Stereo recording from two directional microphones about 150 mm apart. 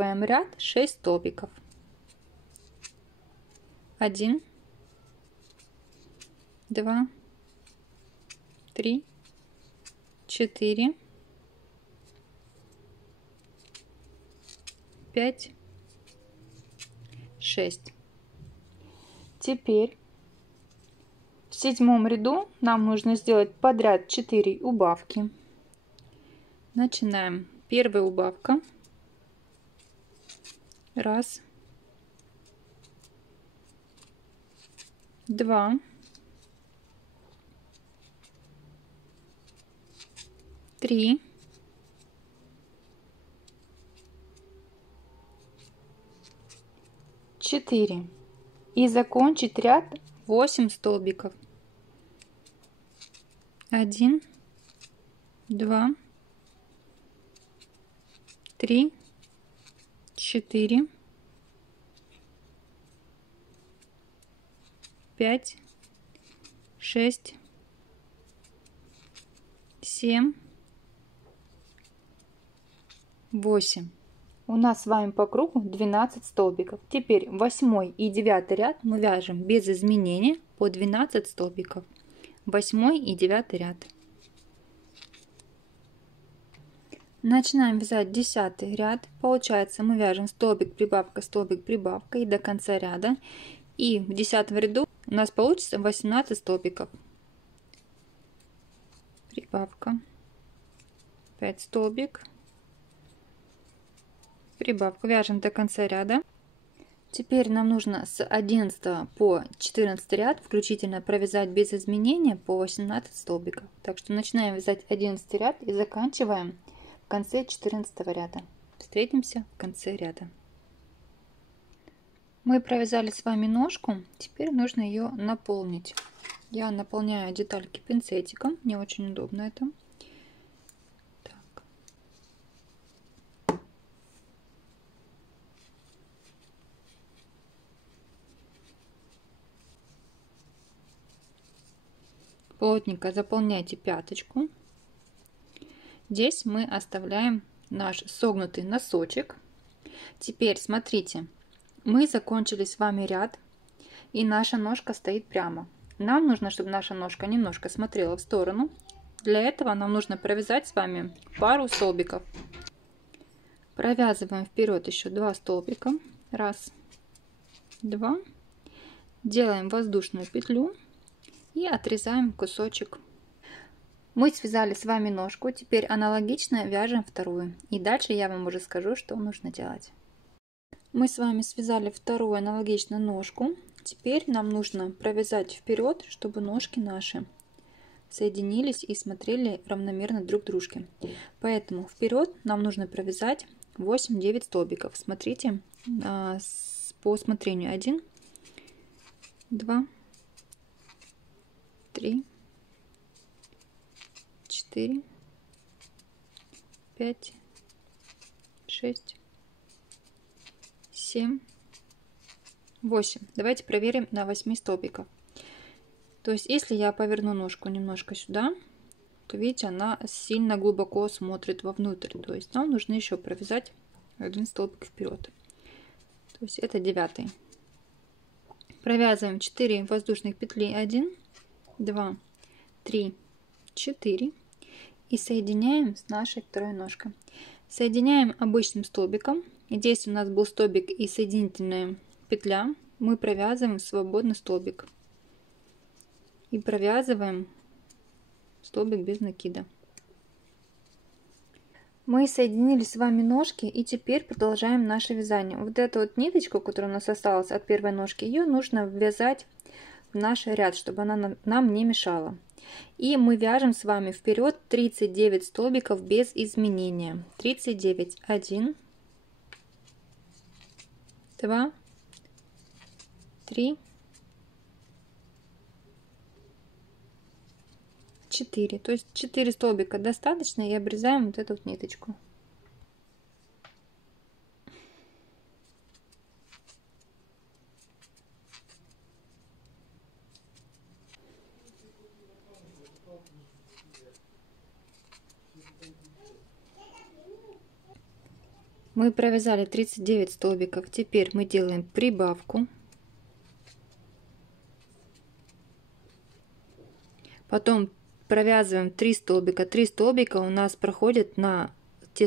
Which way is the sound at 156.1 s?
15° right (ahead or behind).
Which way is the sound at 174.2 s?
20° right (ahead or behind).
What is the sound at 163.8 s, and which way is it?
Speech, 35° right (ahead or behind).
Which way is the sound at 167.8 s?
35° right (ahead or behind).